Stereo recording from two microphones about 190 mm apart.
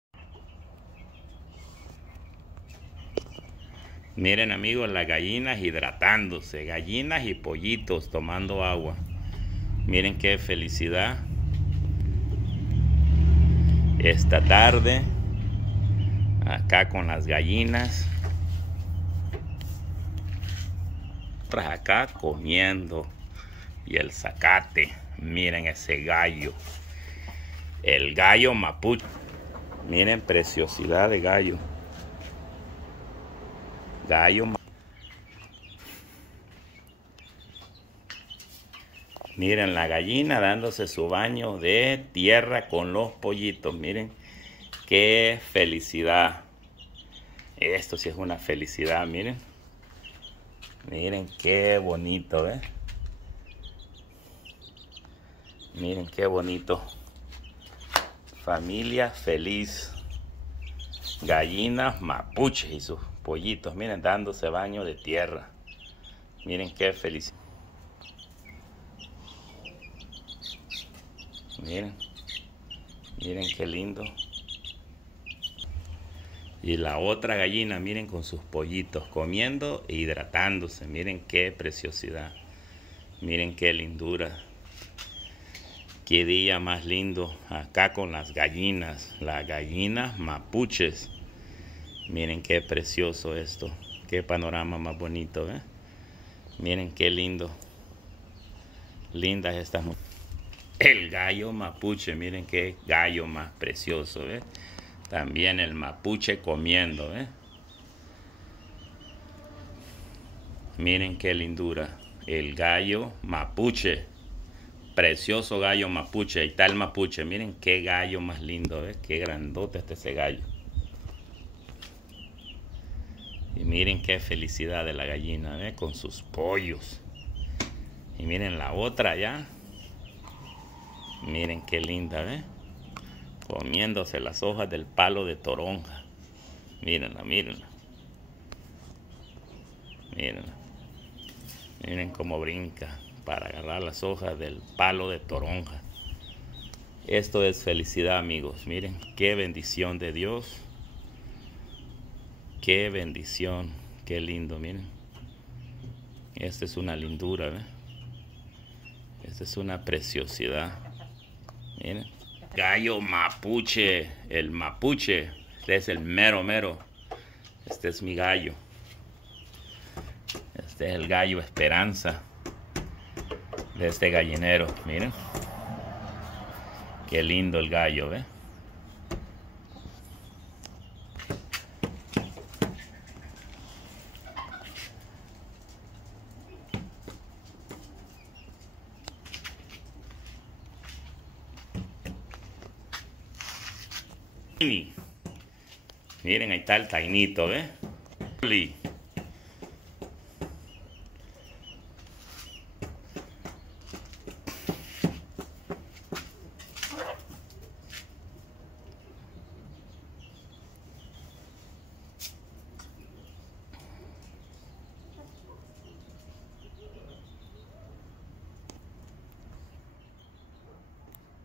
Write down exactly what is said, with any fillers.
Miren amigos, las gallinas hidratándose, gallinas y pollitos tomando agua. Miren qué felicidad. Esta tarde, acá con las gallinas. Otras acá comiendo. Y el zacate. Miren ese gallo. El gallo mapuche. Miren, preciosidad de gallo. Gallo. Miren la gallina dándose su baño de tierra con los pollitos. Miren qué felicidad. Esto sí es una felicidad, miren. Miren qué bonito, ¿eh? Miren qué bonito. Familia feliz. Gallinas mapuches y sus pollitos, miren, dándose baño de tierra. Miren qué felicidad. Miren, miren qué lindo. Y la otra gallina, miren, con sus pollitos, comiendo e hidratándose. Miren qué preciosidad. Miren qué lindura. Qué día más lindo acá con las gallinas, las gallinas mapuches. Miren qué precioso esto, qué panorama más bonito, ¿eh? Miren qué lindo, lindas estas. El gallo mapuche, miren qué gallo más precioso, ¿eh? También el mapuche comiendo, ¿eh? Miren qué lindura, el gallo mapuche. Precioso gallo mapuche. Ahí está el mapuche. Miren qué gallo más lindo, ¿eh? Qué grandote este ese gallo. Y miren qué felicidad de la gallina, ¿eh? Con sus pollos. Y miren la otra ya. Miren qué linda, ¿eh? Comiéndose las hojas del palo de toronja. Mírenla, mírenla. Mírenla. Miren cómo brinca para agarrar las hojas del palo de toronja. Esto es felicidad, amigos. Miren qué bendición de Dios. Qué bendición. Qué lindo, miren. Esta es una lindura, ¿eh? Esta es una preciosidad. Miren. Gallo mapuche. El mapuche. Este es el mero mero. Este es mi gallo. Este es el gallo Esperanza de este gallinero. Miren qué lindo el gallo, ¿ve? Miren, ahí está el tainito, ¿ve?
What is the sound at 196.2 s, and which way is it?
Speech, 5° left (ahead or behind).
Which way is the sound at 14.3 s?
10° left (ahead or behind).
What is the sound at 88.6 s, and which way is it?
Speech, 5° left (ahead or behind).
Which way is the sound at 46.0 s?
Centre (ahead or behind).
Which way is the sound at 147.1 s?
10° left (ahead or behind).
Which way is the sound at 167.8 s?
Centre (ahead or behind).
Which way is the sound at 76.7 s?
5° left (ahead or behind).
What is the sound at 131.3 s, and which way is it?
Speech, 5° left (ahead or behind).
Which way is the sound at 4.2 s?
Centre (ahead or behind).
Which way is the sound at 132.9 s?
Centre (ahead or behind).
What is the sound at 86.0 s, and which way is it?
Speech, 5° left (ahead or behind).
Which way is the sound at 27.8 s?
5° left (ahead or behind).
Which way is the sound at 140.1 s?
5° left (ahead or behind).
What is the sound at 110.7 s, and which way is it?
Speech, centre (ahead or behind).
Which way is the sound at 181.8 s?
30° right (ahead or behind).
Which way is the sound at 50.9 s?
20° right (ahead or behind).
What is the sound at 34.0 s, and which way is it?
Speech, 20° left (ahead or behind).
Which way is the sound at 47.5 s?
5° right (ahead or behind).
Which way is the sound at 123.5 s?
5° left (ahead or behind).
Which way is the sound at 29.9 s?
15° left (ahead or behind).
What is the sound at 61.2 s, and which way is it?
Speech, centre (ahead or behind).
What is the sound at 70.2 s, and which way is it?
Bird, centre (ahead or behind).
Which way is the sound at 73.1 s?
Centre (ahead or behind).